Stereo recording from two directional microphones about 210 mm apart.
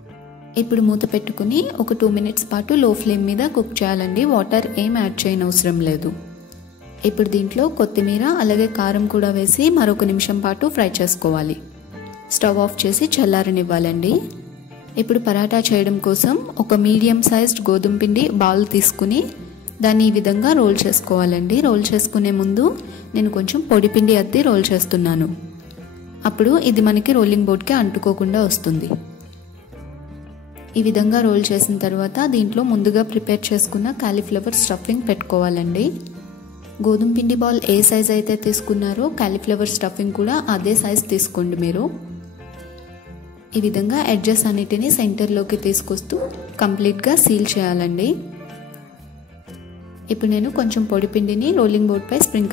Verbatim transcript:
ఇప్పుడు మూత పెట్టుకుని ఒక టూ మినిట్స్ పాటు లో ఫ్లేమ్ మీద కుక్ చేయాలండి. వాటర్ ఏం యాడ్ చేయని అవసరం లేదు. ఇప్పుడు దీంట్లో కొత్తిమీర అలాగే కారం కూడా వేసి మరొక నిమిషం పాటు ఫ్రై చేసుకోవాలి. స్టవ్ ఆఫ్ చేసి చల్లారనివ్వాలండి. ఇప్పుడు పరాటా చేయడం కోసం ఒక మీడియం సైజ్డ్ గోధుమ పిండి బౌల్ తీసుకుని దాన్ని ఈ విధంగా రోల్ చేసుకోవాలండి. రోల్ చేసుకునే ముందు నేను కొంచెం పొడి పిండి అద్ది రోల్ చేస్తున్నాను. అప్పుడు ఇది మనకి రోలింగ్ బోర్డ్కి అంటుకోకుండా వస్తుంది. ఈ విధంగా రోల్ చేసిన తర్వాత దీంట్లో ముందుగా ప్రిపేర్ చేసుకున్న కాలీఫ్లవర్ స్టఫింగ్ పెట్టుకోవాలండి. గోధుమ పిండి బాల్ ఏ సైజ్ అయితే తీసుకున్నారో కాలీఫ్లవర్ స్టఫింగ్ కూడా అదే సైజ్ తీసుకోండి మీరు. ఈ విధంగా ఎడ్జెస్ అన్నిటిని సెంటర్లోకి తీసుకొస్తూ కంప్లీట్గా సీల్ చేయాలండి. ఇప్పుడు నేను కొంచెం పొడి పిండిని రోలింగ్ బోర్డ్ పై స్ప్రింకిల్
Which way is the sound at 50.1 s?
40° left (ahead or behind).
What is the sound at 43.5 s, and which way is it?
Speech, 40° left (ahead or behind).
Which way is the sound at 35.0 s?
40° left (ahead or behind).